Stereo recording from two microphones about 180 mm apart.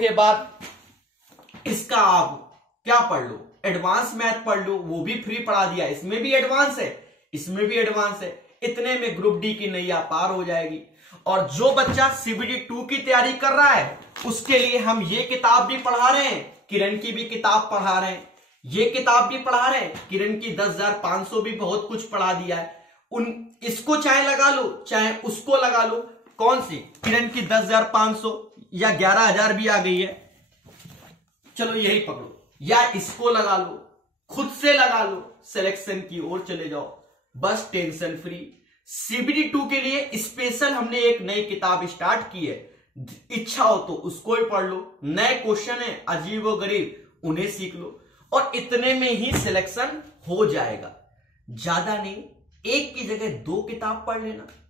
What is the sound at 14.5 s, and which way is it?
Speech, 10° right (ahead or behind).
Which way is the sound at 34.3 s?
Centre (ahead or behind).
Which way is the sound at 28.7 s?
15° right (ahead or behind).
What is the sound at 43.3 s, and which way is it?
Speech, centre (ahead or behind).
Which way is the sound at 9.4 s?
Centre (ahead or behind).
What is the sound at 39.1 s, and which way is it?
Speech, centre (ahead or behind).